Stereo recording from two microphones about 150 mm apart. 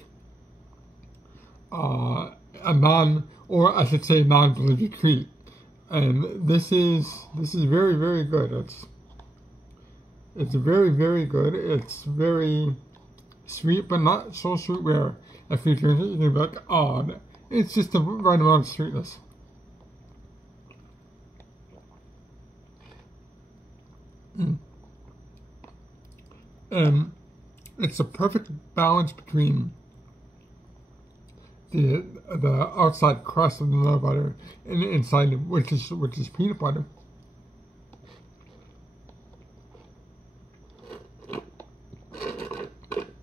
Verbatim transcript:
uh, a non, or I should say non-diluted treat. And this is, this is very, very good. It's, it's very, very good. It's very sweet, but not so sweet where if you drink it, you can be like, oh, it's just the right amount of sweetness. Mm. And it's a perfect balance between the the outside crust of the nut butter and the inside, which is which is peanut butter.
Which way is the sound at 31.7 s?
20° left (ahead or behind).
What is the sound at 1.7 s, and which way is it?
Speech, 20° left (ahead or behind).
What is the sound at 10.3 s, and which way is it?
Speech, 20° left (ahead or behind).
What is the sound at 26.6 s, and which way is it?
Speech, 20° left (ahead or behind).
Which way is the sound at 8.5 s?
15° left (ahead or behind).